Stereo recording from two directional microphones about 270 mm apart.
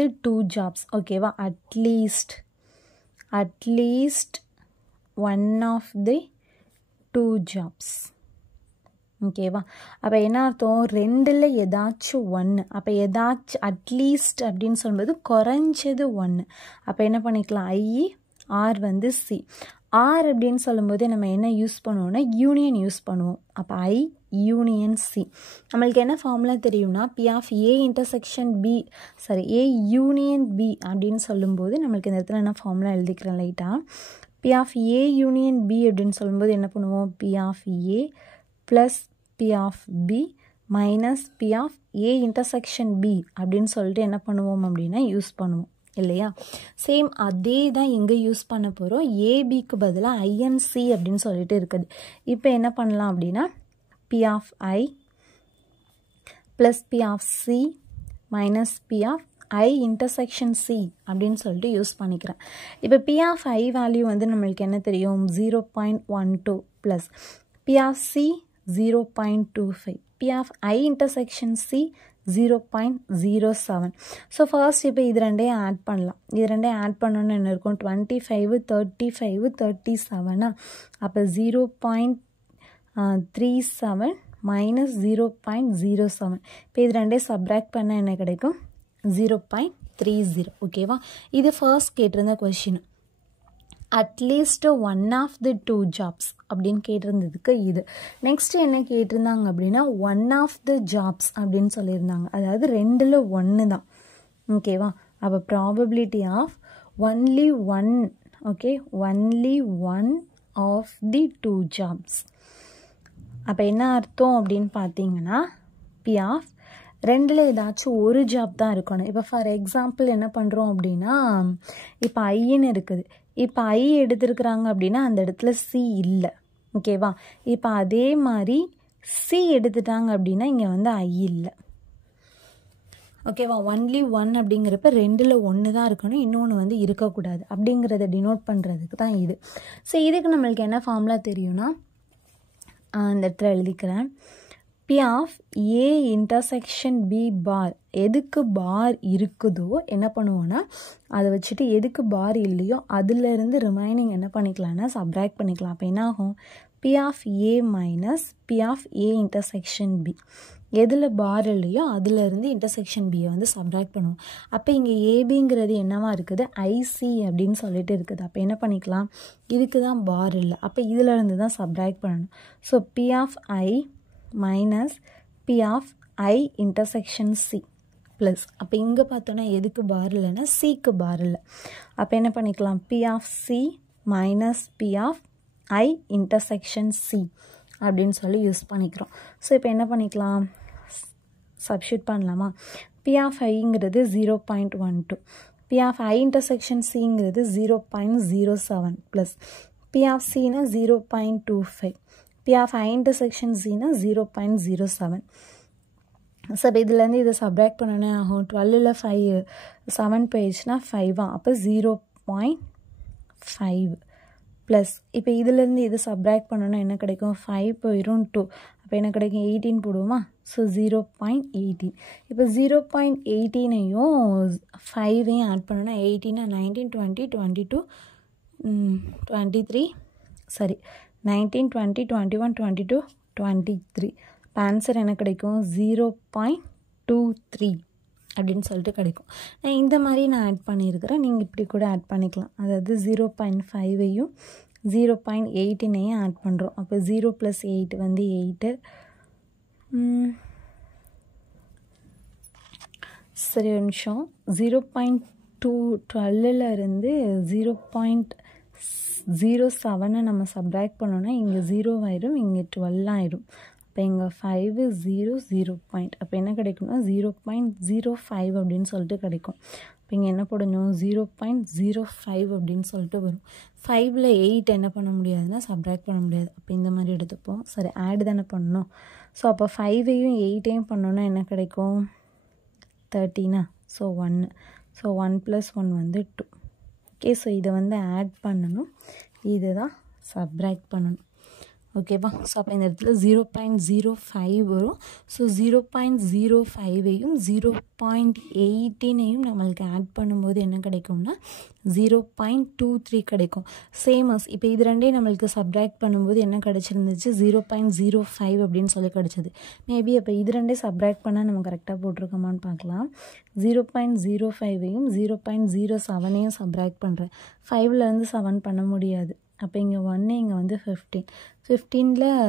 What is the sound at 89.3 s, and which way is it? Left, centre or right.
Speech, centre.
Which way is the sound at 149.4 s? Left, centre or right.
Centre.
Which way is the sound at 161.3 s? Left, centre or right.
Centre.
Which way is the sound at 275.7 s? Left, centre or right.
Right.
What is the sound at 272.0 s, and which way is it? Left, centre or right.
A woman's voice, centre.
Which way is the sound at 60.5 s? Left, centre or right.
Centre.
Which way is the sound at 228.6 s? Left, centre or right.
Centre.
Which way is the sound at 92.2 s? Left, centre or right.
Right.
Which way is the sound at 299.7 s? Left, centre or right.
Right.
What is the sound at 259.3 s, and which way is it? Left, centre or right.
Speech, centre.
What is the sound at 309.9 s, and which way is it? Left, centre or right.
A woman's voice, centre.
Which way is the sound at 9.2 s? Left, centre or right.
Centre.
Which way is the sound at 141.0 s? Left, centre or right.
Centre.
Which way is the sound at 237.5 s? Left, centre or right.
Centre.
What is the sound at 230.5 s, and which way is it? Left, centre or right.
A woman's voice, centre.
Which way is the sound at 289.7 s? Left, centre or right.
Centre.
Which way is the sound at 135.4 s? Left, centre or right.
Right.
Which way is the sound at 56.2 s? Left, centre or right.
Centre.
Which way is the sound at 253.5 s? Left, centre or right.
Centre.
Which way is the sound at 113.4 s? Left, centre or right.
Centre.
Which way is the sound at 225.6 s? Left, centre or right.
Right.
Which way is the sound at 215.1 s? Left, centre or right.
Centre.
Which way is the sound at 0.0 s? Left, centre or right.
Centre.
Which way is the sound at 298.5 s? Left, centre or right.
Right.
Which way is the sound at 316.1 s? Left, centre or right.
Centre.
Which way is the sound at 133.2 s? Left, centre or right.
Right.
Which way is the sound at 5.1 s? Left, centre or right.
Centre.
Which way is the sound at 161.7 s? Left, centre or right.
Centre.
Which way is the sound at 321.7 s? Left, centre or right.
Centre.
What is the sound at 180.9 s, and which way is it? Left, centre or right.
A woman's voice, centre.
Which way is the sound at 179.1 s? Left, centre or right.
Right.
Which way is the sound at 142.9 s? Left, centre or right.
Centre.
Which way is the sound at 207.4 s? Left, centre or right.
Centre.